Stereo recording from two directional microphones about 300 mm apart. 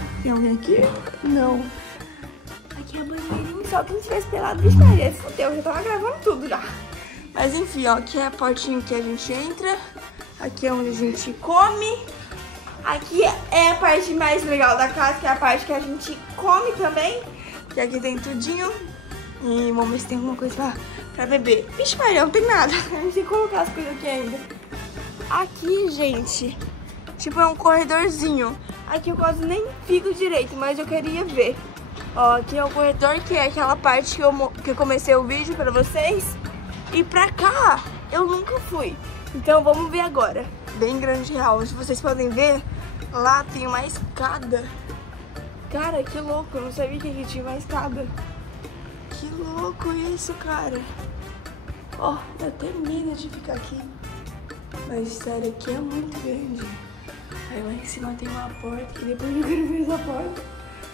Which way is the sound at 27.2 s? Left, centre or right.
Centre.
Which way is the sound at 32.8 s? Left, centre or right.
Left.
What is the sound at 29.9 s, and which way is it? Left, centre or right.
Speech, centre.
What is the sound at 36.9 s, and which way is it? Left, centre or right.
A woman's voice, left.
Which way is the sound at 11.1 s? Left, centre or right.
Centre.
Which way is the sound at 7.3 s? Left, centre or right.
Centre.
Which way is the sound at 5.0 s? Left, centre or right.
Centre.